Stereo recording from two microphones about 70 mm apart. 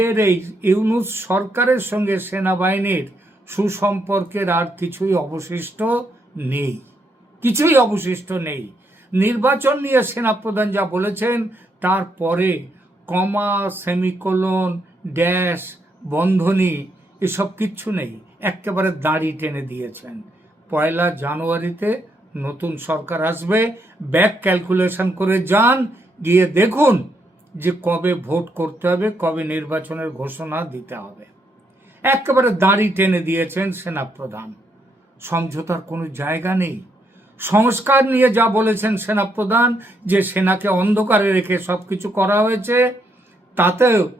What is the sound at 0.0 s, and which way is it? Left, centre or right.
Speech, right.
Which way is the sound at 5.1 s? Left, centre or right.
Right.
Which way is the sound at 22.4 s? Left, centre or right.
Right.